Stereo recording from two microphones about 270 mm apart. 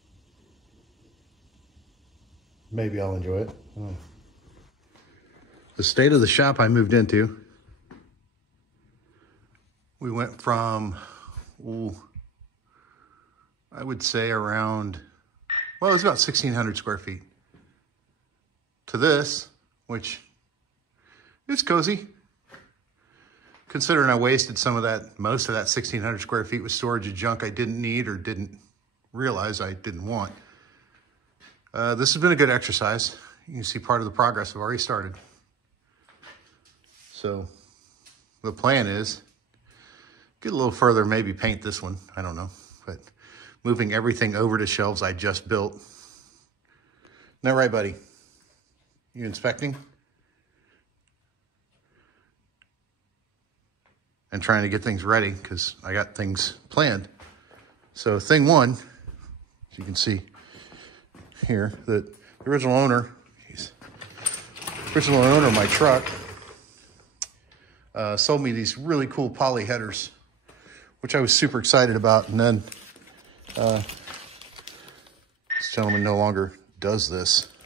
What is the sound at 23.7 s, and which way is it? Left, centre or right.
Speech, centre.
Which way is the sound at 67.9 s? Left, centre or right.
Centre.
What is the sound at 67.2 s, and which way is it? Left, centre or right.
Tick, centre.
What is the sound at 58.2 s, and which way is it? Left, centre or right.
Speech, centre.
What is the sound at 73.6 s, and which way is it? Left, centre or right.
Speech, right.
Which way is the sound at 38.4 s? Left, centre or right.
Centre.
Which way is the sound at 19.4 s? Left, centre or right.
Centre.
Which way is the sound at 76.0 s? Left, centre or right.
Centre.